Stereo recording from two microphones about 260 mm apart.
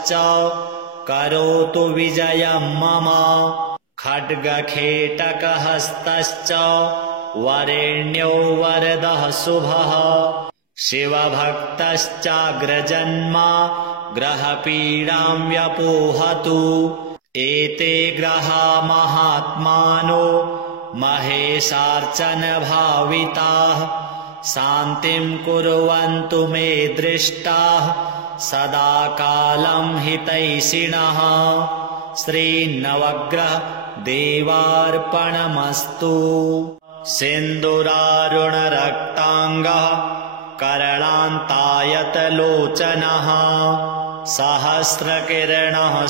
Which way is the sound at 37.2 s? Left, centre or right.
Right.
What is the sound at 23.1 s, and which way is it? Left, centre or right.
Mantra, right.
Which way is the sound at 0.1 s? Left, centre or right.
Right.